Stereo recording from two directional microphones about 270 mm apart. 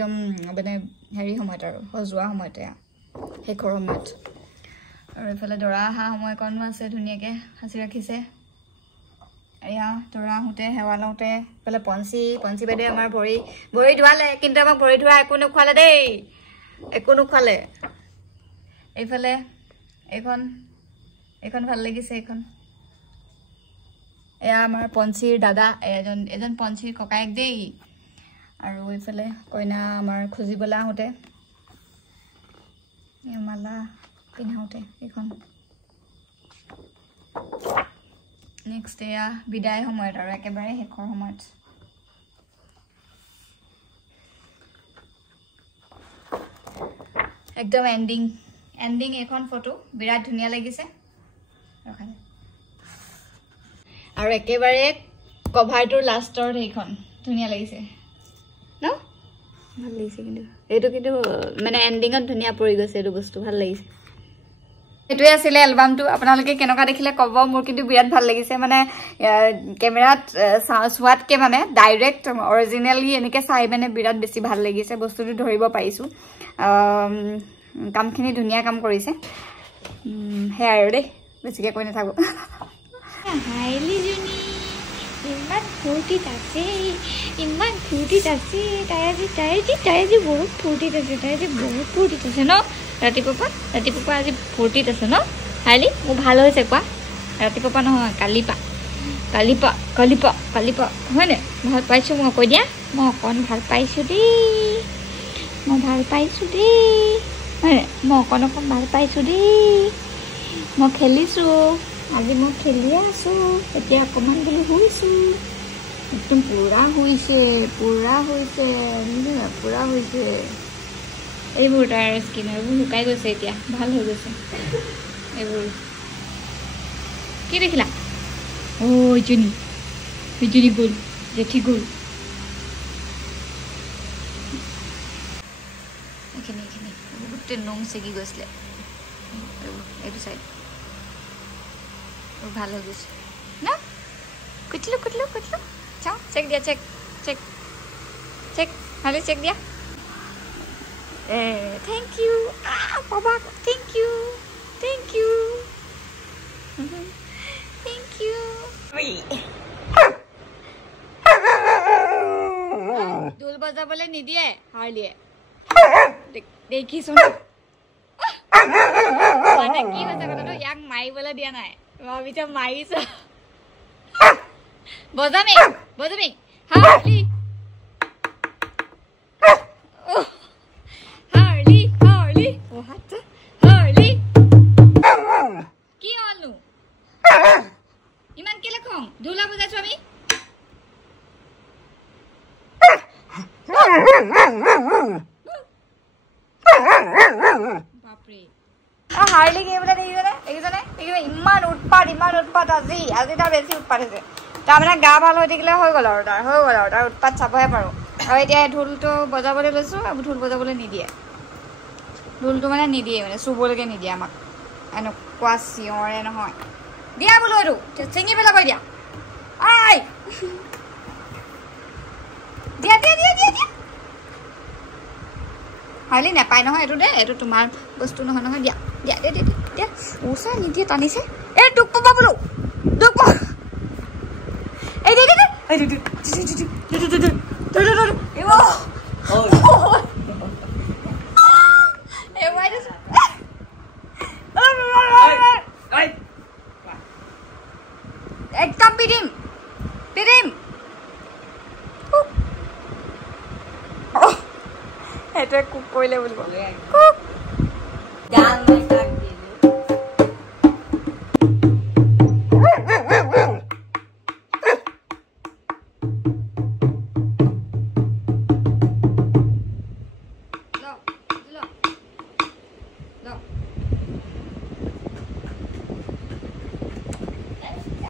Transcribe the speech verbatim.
মানে হেৰি সময়ত আৰু সজোৱা সময়তে শেষৰ সময়ত আৰু এফালে দৰা অহা সময়কণো আছে ধুনীয়াকৈ সাঁচি ৰাখিছে এয়া দৰা আহোঁতে সেৱা লওঁতে এফালে পঞ্চী পঞ্চী বাইদেৱে আমাৰ ভৰি ভৰি ধোৱালে কিন্তু আমাক ভৰি ধোৱা একো নোখোৱালে দেই একো নোখোৱালে এইফালে এইখন এইখন ভাল লাগিছে এইখন এয়া আমাৰ পঞ্চীৰ দাদা এজন এজন পঞ্চীৰ ককায়েক দেই আৰু এইফালে কইনা আমাৰ খুজিবলৈ আহোঁতে মালা পিন্ধাওঁতে এইখন নেক্সট এয়া বিদায় সময়ত আৰু একেবাৰে শেষৰ সময়ত একদম এণ্ডিং এণ্ডিং এইখন ফটো বিৰাট ধুনীয়া লাগিছে আৰু একেবাৰে কভাৰটোৰ লাষ্টৰ সেইখন ধুনীয়া লাগিছে ন ভাল লাগিছে কিন্তু এইটো কিন্তু মানে এণ্ডিঙত ধুনীয়া পৰি গৈছে এইটো বস্তু ভাল লাগিছে এটোৱে আছিল এলবামটো আপোনালোকে কেনেকুৱা দেখিলে ক'ব মোৰ কিন্তু বিৰাট ভাল লাগিছে মানে কেমেৰাত সোৱাতকে মানে ডাইৰেক্ট অৰিজিনেলি এনেকে চাই মানে বিৰাট বেছি ভাল লাগিছে বস্তুটো ধৰিব পাৰিছো কামখিনি ধুনীয়া কাম কৰিছে হে আৰু দেই বেছিকে কৈ নাথাকো হাইলি জুনি ইমান ফূৰ্তিত আছে ইমান ফূৰ্তিত আছে তাই আজি তাই আজি তাই আজি বহুত ফূৰ্তিত আছে তাই আজি বহুত ফূৰ্তিত আছে ন ৰাতিপুৱা ৰাতিপুৱা আজি ফূৰ্তিত আছে ন হাইলি মোৰ ভাল হৈছে কোৱা ৰাতিপুৱা নহয় কালিপা কালিপা কালিপা কালিপা হয়নে ভাল পাইছোঁ মই কৈ দিয়া মই অকণ ভাল পাইছোঁ দেই মই ভাল পাইছোঁ দেই হয়নে মই অকণ অকণ ভাল পাইছোঁ দেই মই খেলিছোঁ আজি মই খেলিয়ে আছোঁ এতিয়া অকণমান বুলি শুইছোঁ একদম পুৰা শুইছে পুৰা হৈছে পুৰা হৈছে এইবোৰ তাৰ স্কিন এইবোৰ শুকাই গৈছে এতিয়া ভাল হৈ গৈছে এইবোৰ কি দেখিলা অ ইজনী ইজনী গ'ল জেঠি গ'ল এইখিনি এইখিনি গোটেই নোম ছিগি গৈছিলে এইটো চাইড ভাল হৈ গৈছে ন কুটিলো কুটিলো কুটিলো চাওঁ চেক দিয়া চেক চেক চেক ভালে চেক দিয়া Eh, thank you. Ah, Papa, thank you. Thank you. Thank you. Dul baza bole nidiye, harliye. Dekhi sun. Mana ki hoise kotha to yak mai bola dia nai. Bhabicha mai so. Bozami, bozami. Harli. Dula buzacho ami bapre ah harli ke bola dekhi jane dekhi jane dekhi imman utpat imman utpat aji aji ta beshi utpat ase ta mane ga bhal hoi thikile hoi gol aru tar hoi gol aru tar utpat chabohe paru aru etia dhul to bojabole loisu abu dhul bojabole nidiye dhul to mane nidiye mane suboloke nidiye amak eno kwasiore nohoy dia bolo edu chengi bela koi dia ai dia dia dia dia dia hali na pai nohoy edu de edu tumar bostu nohoy nohoy dia dia dia dia dia usa ni dia tanise e duk papa bolo duk pa e dia dia e du du du du du du e wo oh e why this ai ek kam bidim bidim oh eta kuk koile bolbo kuk gan mai tak dilu lo lo lo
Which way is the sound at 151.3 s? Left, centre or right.
Centre.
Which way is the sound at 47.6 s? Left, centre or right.
Right.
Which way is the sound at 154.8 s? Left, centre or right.
Centre.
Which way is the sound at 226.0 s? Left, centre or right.
Centre.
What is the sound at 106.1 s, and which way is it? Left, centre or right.
A woman's voice, centre.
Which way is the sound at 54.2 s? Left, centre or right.
Centre.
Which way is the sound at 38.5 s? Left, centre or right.
Right.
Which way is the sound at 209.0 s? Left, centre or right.
Centre.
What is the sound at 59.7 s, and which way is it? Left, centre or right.
A woman's voice, centre.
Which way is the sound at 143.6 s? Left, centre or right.
Centre.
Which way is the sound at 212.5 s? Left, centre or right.
Centre.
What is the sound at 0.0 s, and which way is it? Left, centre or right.
Speech, right.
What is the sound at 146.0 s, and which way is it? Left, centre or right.
A woman's voice, centre.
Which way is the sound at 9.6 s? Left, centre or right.
Right.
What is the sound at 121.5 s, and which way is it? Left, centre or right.
A woman's voice, centre.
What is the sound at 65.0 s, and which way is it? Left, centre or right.
A woman's voice, centre.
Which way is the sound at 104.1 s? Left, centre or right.
Left.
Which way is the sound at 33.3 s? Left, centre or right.
Right.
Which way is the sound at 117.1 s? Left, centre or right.
Centre.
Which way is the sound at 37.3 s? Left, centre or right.
Centre.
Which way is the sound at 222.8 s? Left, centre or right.
Centre.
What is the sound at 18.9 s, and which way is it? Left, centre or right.
Speech, right.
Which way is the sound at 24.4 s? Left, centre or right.
Right.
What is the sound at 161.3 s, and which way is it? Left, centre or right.
Dog, centre.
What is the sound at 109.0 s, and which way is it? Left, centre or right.
Speech, centre.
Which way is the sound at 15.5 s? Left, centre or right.
Right.